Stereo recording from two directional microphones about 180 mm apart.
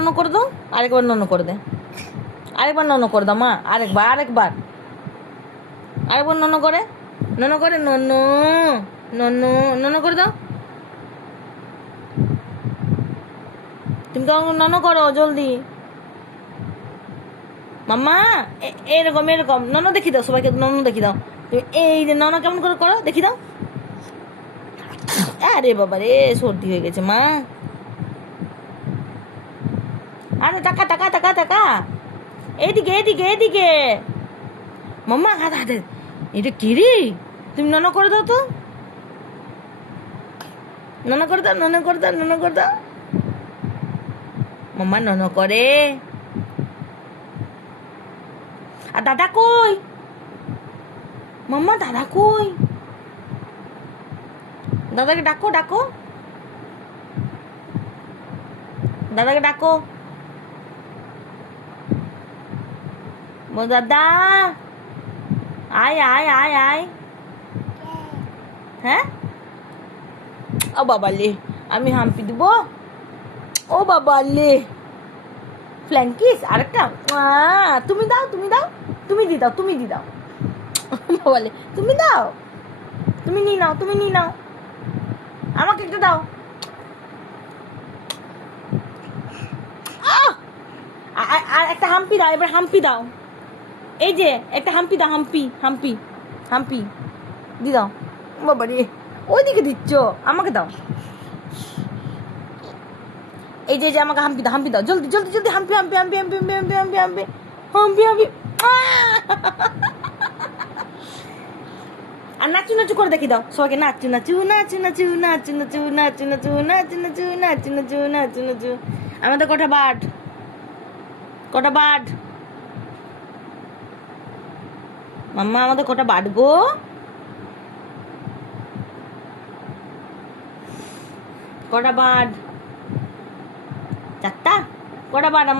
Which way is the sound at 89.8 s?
25° left (ahead or behind).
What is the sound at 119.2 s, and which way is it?
Speech, 45° left (ahead or behind).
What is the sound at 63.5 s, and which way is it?
A woman's voice, 35° left (ahead or behind).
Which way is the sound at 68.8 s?
35° left (ahead or behind).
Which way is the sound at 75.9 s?
25° left (ahead or behind).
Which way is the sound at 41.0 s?
40° left (ahead or behind).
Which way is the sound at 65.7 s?
40° left (ahead or behind).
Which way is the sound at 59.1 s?
40° left (ahead or behind).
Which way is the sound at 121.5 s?
35° left (ahead or behind).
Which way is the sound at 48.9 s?
40° left (ahead or behind).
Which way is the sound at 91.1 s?
20° left (ahead or behind).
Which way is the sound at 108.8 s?
30° left (ahead or behind).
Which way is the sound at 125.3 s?
35° left (ahead or behind).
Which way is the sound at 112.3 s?
30° left (ahead or behind).